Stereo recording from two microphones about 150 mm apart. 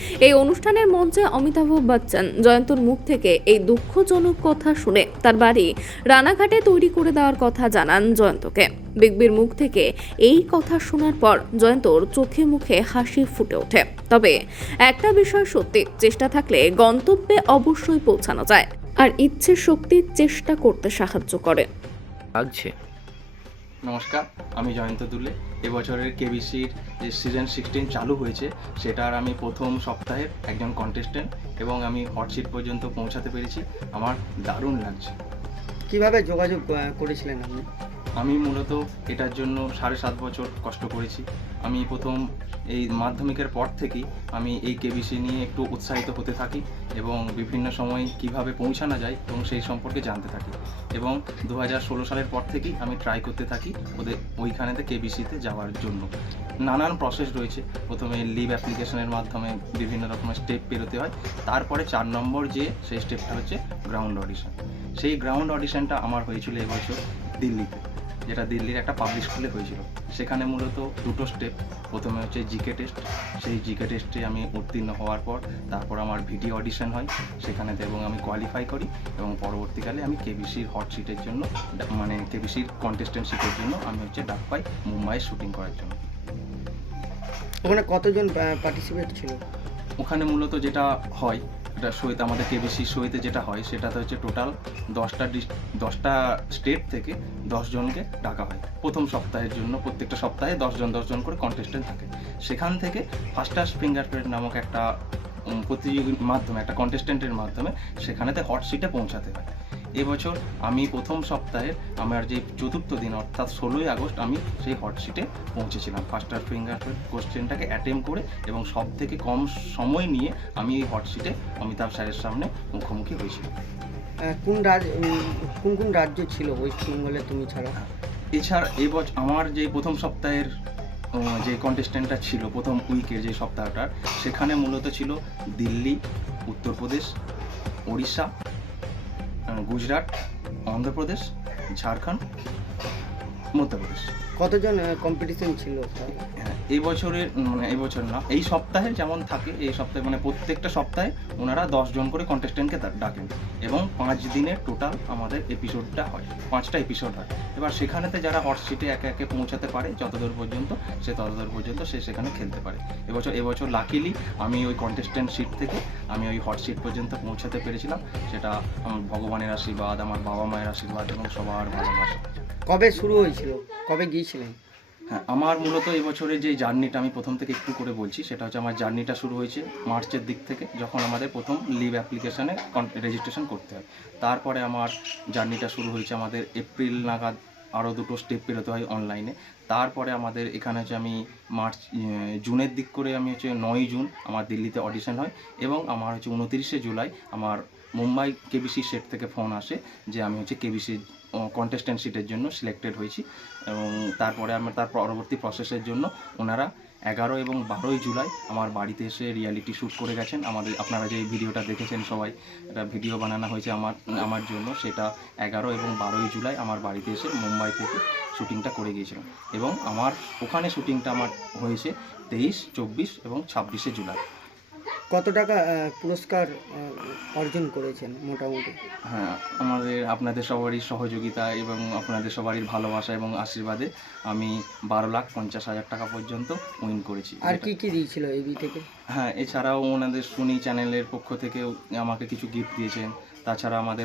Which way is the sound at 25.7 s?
40° right (ahead or behind).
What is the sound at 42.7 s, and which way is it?
Speech, 40° right (ahead or behind).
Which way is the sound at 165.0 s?
40° right (ahead or behind).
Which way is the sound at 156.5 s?
40° right (ahead or behind).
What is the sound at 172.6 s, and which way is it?
Speech, 90° right.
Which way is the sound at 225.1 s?
90° right.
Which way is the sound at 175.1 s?
40° right (ahead or behind).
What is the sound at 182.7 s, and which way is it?
Speech, 40° right (ahead or behind).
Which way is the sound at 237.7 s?
90° right.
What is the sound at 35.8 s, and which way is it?
Speech, 90° right.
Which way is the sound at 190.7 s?
40° right (ahead or behind).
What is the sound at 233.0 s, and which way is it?
Speech, 40° right (ahead or behind).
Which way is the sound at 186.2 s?
40° right (ahead or behind).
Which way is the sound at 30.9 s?
40° right (ahead or behind).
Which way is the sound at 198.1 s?
40° right (ahead or behind).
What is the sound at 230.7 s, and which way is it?
Speech, 40° right (ahead or behind).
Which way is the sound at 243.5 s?
40° right (ahead or behind).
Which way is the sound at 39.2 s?
40° right (ahead or behind).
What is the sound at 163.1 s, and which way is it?
Speech, 40° right (ahead or behind).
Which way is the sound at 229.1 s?
30° right (ahead or behind).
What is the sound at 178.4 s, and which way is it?
Speech, 40° right (ahead or behind).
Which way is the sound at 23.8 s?
40° right (ahead or behind).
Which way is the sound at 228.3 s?
75° right (ahead or behind).